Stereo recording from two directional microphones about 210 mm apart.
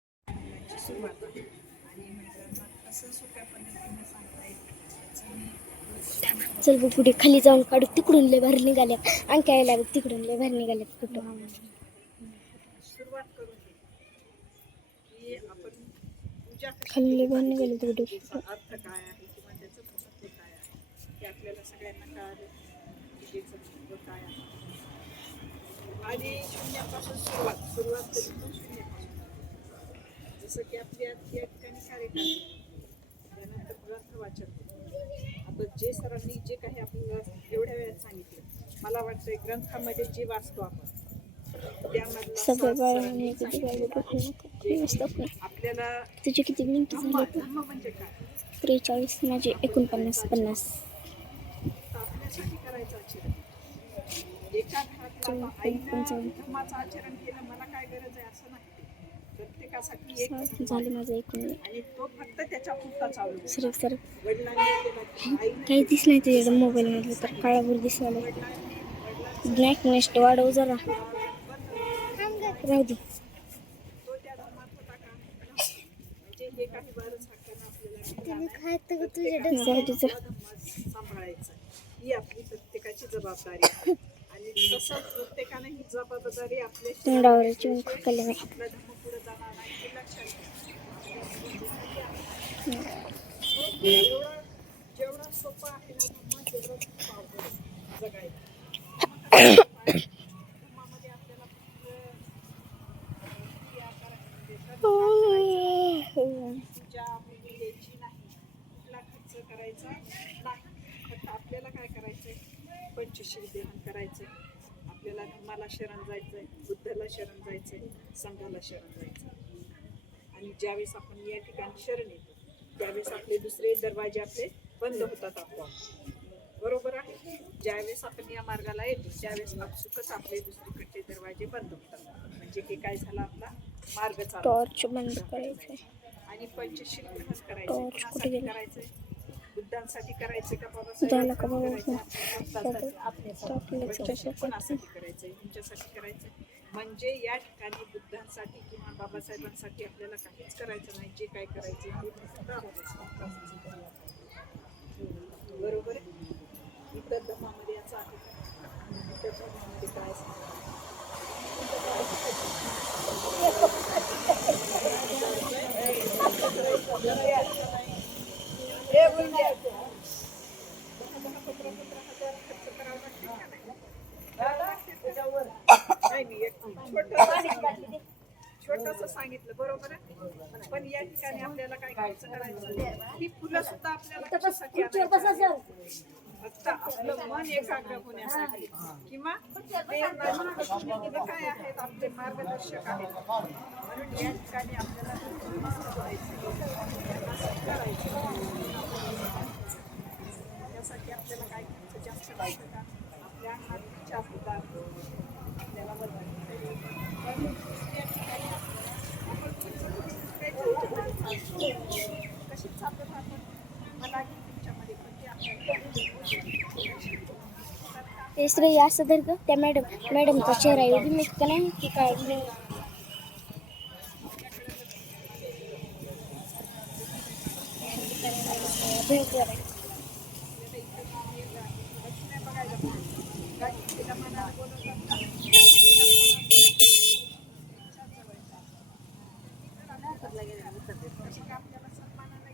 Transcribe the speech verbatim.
सुरुवात आहे आणि मित्रांनो कसं सोप्या पद्धतीने सांगता येईल. चल बघ पुढे खाली जाऊन काढू. तिकडून लय भारी निघाल्या अंक्या यायला बघ. तिकडून लय भारी निघाल्यात कुठं. सुरुवात करून की आपण पूजा खाली लय भारी निघाले तिकडे. अर्थ काय आहे किंवा त्याचं महत्त्व काय आहे ते आपल्याला सगळ्यांना कळालं. पूजेचं महत्त्व काय आहे आणि शून्यापासून सुरुवात सुरुवात करून शून्यापासून. जसं की आपल्या या ठिकाणी कार्यक्रम त्यानंतर ग्रंथ वाचन. आता जे सरांनी जे काही आपल्याला एवढ्या वेळात सांगितलं मला वाटतंय ग्रंथामध्ये जे वाचतो आपण आपल्याला तुझे किती मिनिट झाले. म्हणजे काय त्रेचाळीस माझे एकोणपन्नास पन्नास. आपल्यासाठी करायचं आचरण. एका घरातला आईनं धर्माचं आचरण केलं मला काय गरज आहे असं नाही. प्रत्येकासाठी एक झाले माझं एकूण आणि तो फक्त त्याच्या पुरता चालू. सर सर काही दिस नाही त्याच्या मोबाईल मध्ये तर काळाभर दिसला. ब्लॅक नेस्ट वाढव जरा राहू दे. तो त्या धर्मात होता का म्हणजे हे काही बरंच हक्कानं आपल्याला सांभाळायचं ही आपली प्रत्येकाची जबाबदारी आहे. आणि तसं प्रत्येकाने ही जबाबदारी आपल्या आपला धर्म पुढे जाणार नाही हे लक्षात घ्या. जेवढा सोपा आहे ना धर्म तेवढं जगायचं. धर्मामध्ये आपल्याला पूजा आपली द्यायची नाही. कुठला खर्च करायचा नाही. फक्त आपल्याला काय करायचंय पंचशील देहन करायचं. आपल्याला धर्माला शरण जायचंय, बुद्धाला शरण जायचंय, संघाला शरण जायचं. आणि ज्यावेळेस आपण या ठिकाणी शरण येतो त्यावेळेस आपले दुसरे दरवाजे आपले बंद होतात आपोआप. बरोबर आहे. ज्यावेळेस आपण या मार्गाला येतो त्यावेळेस आपसुकच आपले दुसरीकडचे दरवाजे बंद होतात. म्हणजे हे काय झालं आपला मार्ग चालू बंद करायचा. आणि पंचशील ग्रहण करायचं. कुणासाठी करायचंय बुद्धांसाठी करायचे का बाबासाहेब कोणासाठी करायचंय तुमच्यासाठी करायचंय. म्हणजे या ठिकाणी बुद्धांसाठी किंवा बाबासाहेबांसाठी आपल्याला काहीच करायचं नाही. जे काय करायचे ते बरोबर आहे. इतर धर्मामध्ये याचा आहे. इतर धर्मामध्ये काय छोटस सांगितलं बरोबर आहे. पण या ठिकाणी आपल्याला काय खर्च करायचं ही फुलं सुद्धा आपल्याला फक्त आपलं मन एकाग्र होण्यासाठी किंवा काय आहेत आपले मार्गदर्शक आहेत. म्हणून या ठिकाणी आपल्याला त्यासाठी आपल्याला काय खर्च जास्त पाहिजे का आपल्या हातच्या पदार्थ आपल्याला कशीच चालत आपण मला तुमच्यामध्ये पण ते आपल्याला असं धर ग. त्या मॅडम मॅडमचा चेहरा एवढी मिळत नाही की काय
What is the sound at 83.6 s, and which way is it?
Speech, 20° right (ahead or behind).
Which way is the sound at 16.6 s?
5° left (ahead or behind).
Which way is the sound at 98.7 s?
Centre (ahead or behind).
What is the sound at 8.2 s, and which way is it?
A woman's voice, 40° left (ahead or behind).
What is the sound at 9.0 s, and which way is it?
Speech, 15° left (ahead or behind).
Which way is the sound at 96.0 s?
5° left (ahead or behind).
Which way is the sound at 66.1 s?
Centre (ahead or behind).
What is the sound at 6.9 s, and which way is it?
Speech, 10° left (ahead or behind).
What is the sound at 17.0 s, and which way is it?
Speech, 10° right (ahead or behind).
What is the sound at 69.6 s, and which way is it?
A woman's voice, centre (ahead or behind).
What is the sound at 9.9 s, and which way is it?
Speech, 25° left (ahead or behind).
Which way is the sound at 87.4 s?
30° left (ahead or behind).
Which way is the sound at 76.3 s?
5° left (ahead or behind).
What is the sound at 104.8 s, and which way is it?
Babbling, centre (ahead or behind).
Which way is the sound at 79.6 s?
Centre (ahead or behind).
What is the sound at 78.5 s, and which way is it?
Speech, 50° left (ahead or behind).